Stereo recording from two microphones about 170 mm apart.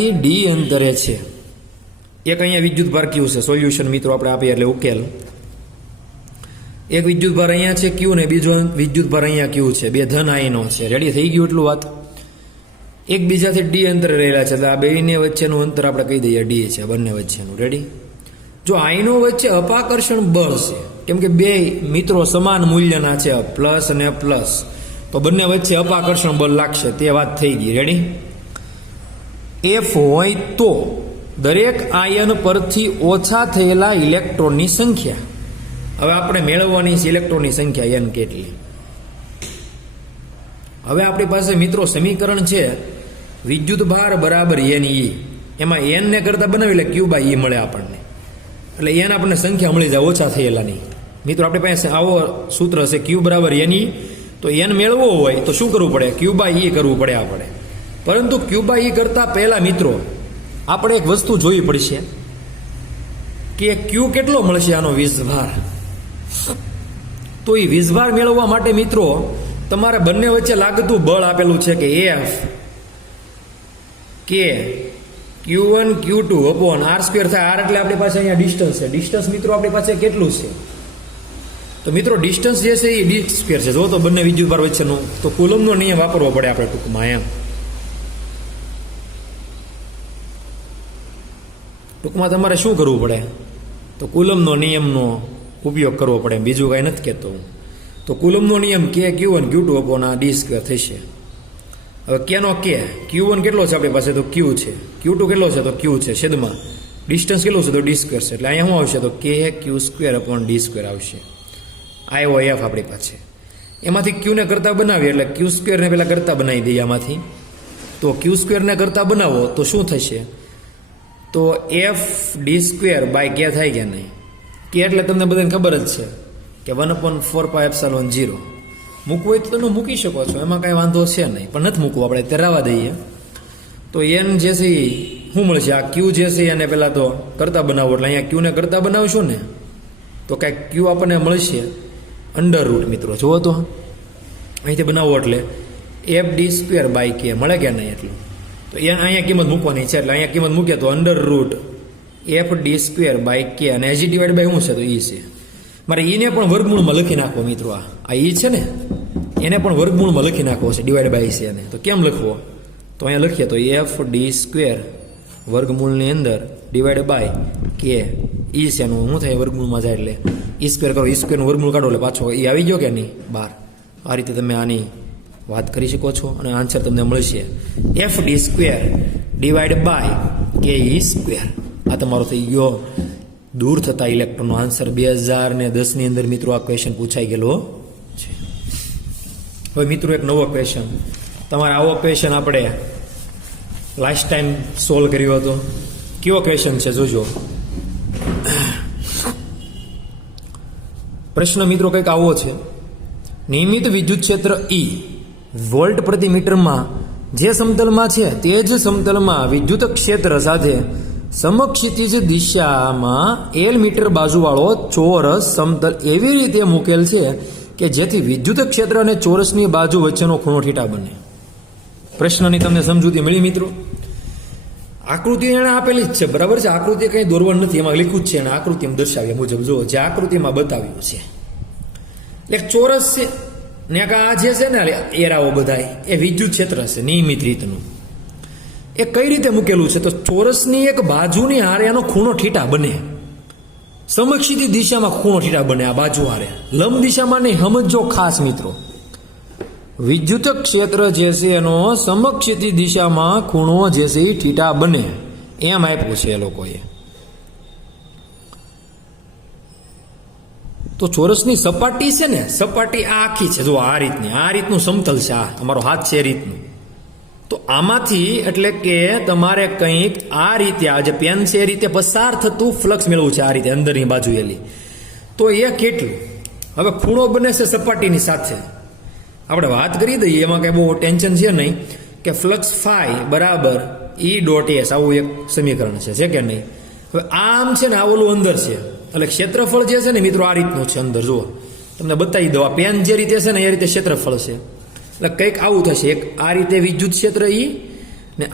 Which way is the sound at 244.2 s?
40° right (ahead or behind).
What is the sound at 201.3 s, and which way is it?
A man's voice, 30° right (ahead or behind).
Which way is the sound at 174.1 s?
60° right (ahead or behind).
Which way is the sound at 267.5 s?
45° right (ahead or behind).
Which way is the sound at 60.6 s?
30° right (ahead or behind).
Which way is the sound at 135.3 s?
60° right (ahead or behind).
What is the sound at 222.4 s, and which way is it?
A man's voice, 5° left (ahead or behind).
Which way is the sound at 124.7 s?
50° right (ahead or behind).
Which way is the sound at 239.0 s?
45° right (ahead or behind).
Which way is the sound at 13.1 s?
45° right (ahead or behind).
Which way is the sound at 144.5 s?
60° right (ahead or behind).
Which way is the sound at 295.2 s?
55° right (ahead or behind).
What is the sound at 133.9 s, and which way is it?
A man's voice, 65° right (ahead or behind).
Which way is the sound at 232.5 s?
50° right (ahead or behind).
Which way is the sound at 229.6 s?
50° right (ahead or behind).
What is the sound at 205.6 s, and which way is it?
A man's voice, 15° right (ahead or behind).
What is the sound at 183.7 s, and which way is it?
A man's voice, 50° right (ahead or behind).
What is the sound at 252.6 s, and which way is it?
A man's voice, 35° right (ahead or behind).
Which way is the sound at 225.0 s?
45° right (ahead or behind).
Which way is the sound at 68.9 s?
45° right (ahead or behind).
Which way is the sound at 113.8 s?
55° right (ahead or behind).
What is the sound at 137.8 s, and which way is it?
A man's voice, 60° right (ahead or behind).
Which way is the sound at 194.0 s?
45° right (ahead or behind).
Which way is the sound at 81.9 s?
55° right (ahead or behind).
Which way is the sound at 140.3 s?
60° right (ahead or behind).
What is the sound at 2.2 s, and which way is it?
Speech, 55° right (ahead or behind).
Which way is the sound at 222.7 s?
10° right (ahead or behind).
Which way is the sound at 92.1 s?
50° right (ahead or behind).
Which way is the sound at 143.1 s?
35° right (ahead or behind).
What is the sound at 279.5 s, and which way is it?
A man's voice, 50° right (ahead or behind).